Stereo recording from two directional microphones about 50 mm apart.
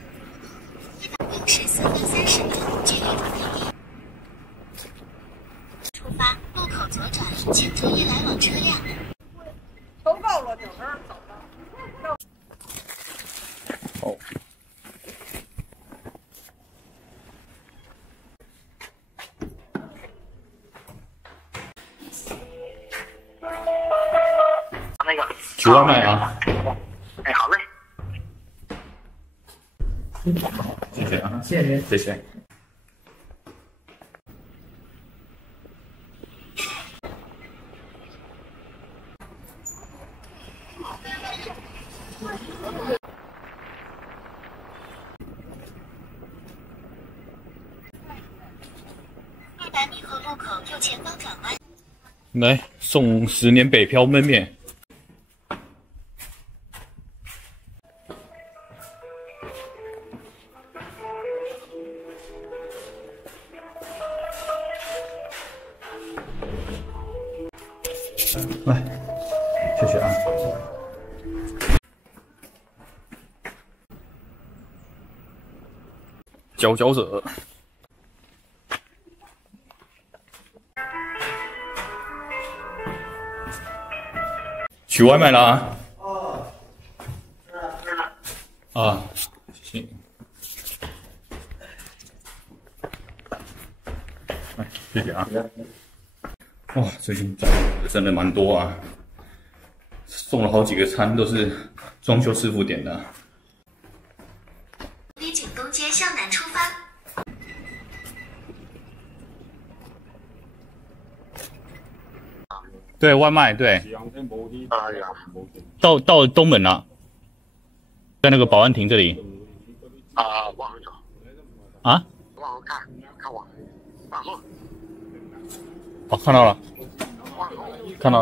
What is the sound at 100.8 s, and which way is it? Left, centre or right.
Speech, centre.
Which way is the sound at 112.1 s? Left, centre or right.
Centre.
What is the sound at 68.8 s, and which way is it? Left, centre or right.
Speech, left.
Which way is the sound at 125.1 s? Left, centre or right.
Centre.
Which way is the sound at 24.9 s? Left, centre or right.
Centre.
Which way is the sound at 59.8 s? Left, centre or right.
Left.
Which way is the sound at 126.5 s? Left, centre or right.
Centre.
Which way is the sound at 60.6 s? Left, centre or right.
Left.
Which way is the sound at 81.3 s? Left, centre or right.
Centre.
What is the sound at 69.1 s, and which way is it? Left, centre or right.
Music, centre.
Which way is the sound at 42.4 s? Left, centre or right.
Centre.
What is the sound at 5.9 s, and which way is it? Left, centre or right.
Vehicle, left.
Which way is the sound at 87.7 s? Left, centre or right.
Right.